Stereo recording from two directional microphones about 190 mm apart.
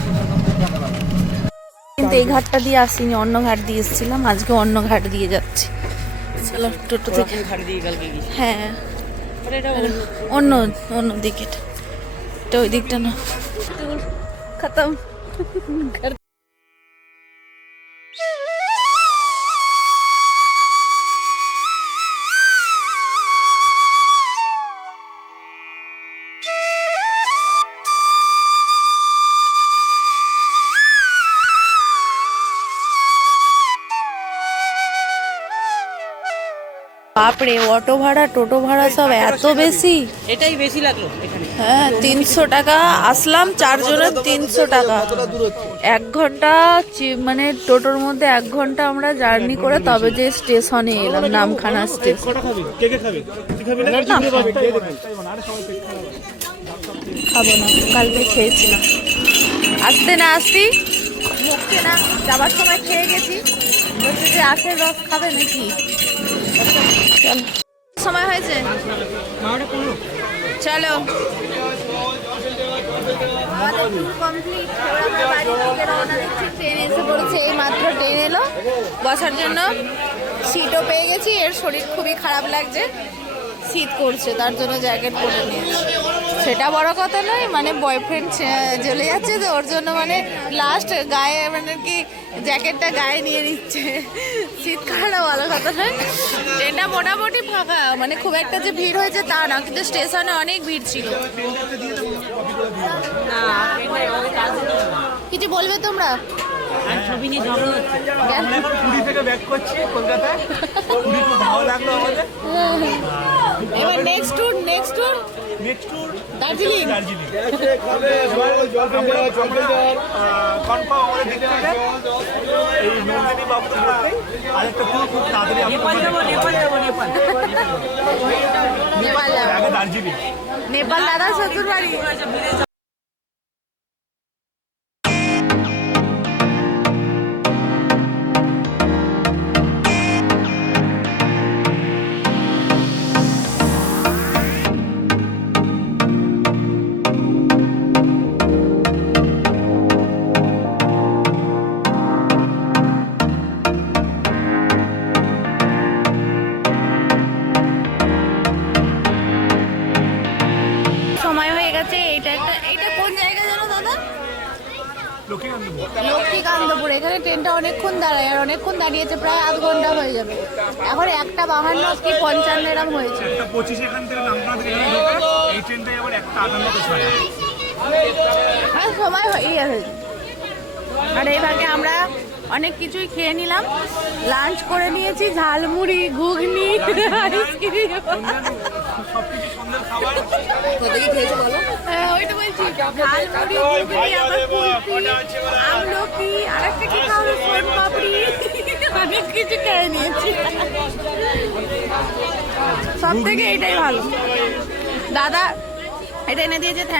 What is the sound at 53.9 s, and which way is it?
Speech, 5° left (ahead or behind).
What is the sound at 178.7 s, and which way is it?
A woman's voice, 30° right (ahead or behind).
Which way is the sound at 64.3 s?
10° left (ahead or behind).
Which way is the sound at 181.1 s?
10° right (ahead or behind).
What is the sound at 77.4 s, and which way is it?
A woman's voice, 15° right (ahead or behind).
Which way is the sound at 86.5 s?
Centre (ahead or behind).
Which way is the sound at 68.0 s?
Centre (ahead or behind).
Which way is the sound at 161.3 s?
5° right (ahead or behind).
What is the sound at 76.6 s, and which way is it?
Speech, 45° left (ahead or behind).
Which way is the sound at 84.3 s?
20° left (ahead or behind).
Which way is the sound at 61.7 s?
10° left (ahead or behind).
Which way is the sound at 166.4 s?
15° right (ahead or behind).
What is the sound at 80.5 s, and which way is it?
A woman's voice, 15° left (ahead or behind).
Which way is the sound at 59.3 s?
Centre (ahead or behind).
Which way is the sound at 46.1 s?
5° left (ahead or behind).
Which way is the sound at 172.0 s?
5° right (ahead or behind).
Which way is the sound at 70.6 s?
Centre (ahead or behind).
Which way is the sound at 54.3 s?
10° right (ahead or behind).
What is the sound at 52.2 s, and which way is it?
Speech, 25° left (ahead or behind).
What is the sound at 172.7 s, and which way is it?
A woman's voice, 20° right (ahead or behind).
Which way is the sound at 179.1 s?
15° right (ahead or behind).